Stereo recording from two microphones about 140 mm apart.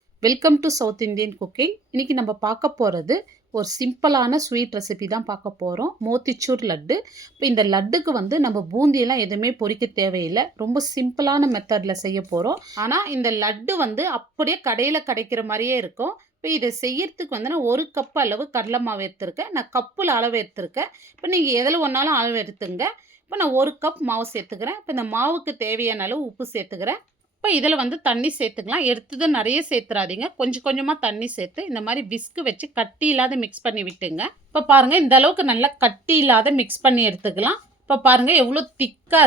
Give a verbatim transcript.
Welcome to south Indian cooking. இன்றைக்கி நம்ம பார்க்க போகிறது ஒரு சிம்பிளான ஸ்வீட் ரெசிபி தான் பார்க்க போகிறோம். மோத்திச்சூர் லட்டு. இப்போ இந்த லட்டுக்கு வந்து நம்ம பூந்தியெல்லாம் எதுவுமே பொரிக்க தேவையில்லை, ரொம்ப சிம்பிளான மெத்தடில் செய்ய போகிறோம். ஆனால் இந்த லட்டு வந்து அப்படியே கடையில் கிடைக்கிற மாதிரியே இருக்கும். இப்போ இதை செய்யறதுக்கு வந்து நான் ஒரு கப் அளவு கடலை மாவு எடுத்துருக்கேன். நான் கப்பில் அளவு எடுத்துருக்கேன். இப்போ நீங்கள் எதில் ஒன்றாலும் அளவு எடுத்துங்க. இப்போ நான் ஒரு கப் மாவு சேர்த்துக்கிறேன். இப்போ இந்த மாவுக்கு தேவையான அளவு உப்பு சேர்த்துக்கிறேன். இப்போ இதில் வந்து தண்ணி சேர்த்துக்கலாம். எடுத்தது நிறைய சேர்த்துறாதீங்க, கொஞ்சம் கொஞ்சமாக தண்ணி சேர்த்து இந்த மாதிரி விஸ்கு வச்சு கட்டி இல்லாத மிக்ஸ் பண்ணி விட்டுங்க. இப்போ பாருங்கள், இந்த அளவுக்கு நல்லா கட்டி இல்லாத மிக்ஸ் பண்ணி எடுத்துக்கலாம். இப்போ பாருங்கள் எவ்வளோ திக்காக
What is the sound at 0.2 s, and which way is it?
Speech, 25° right (ahead or behind).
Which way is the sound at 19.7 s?
20° right (ahead or behind).